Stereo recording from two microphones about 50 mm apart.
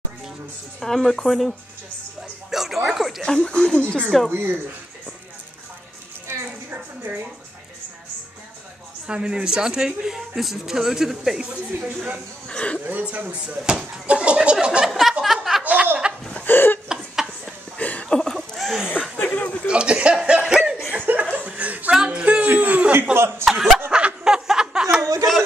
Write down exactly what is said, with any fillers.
I'm recording. No, don't record it. I'm recording. Just go. Weird. Erin, have you heard from Darian? Hi, my name is Dante. This is Pillow to the Face. Darian's having sex. Look at him, look at him. Round two!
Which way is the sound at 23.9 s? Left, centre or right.
Right.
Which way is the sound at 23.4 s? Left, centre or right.
Centre.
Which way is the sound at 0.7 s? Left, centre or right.
Centre.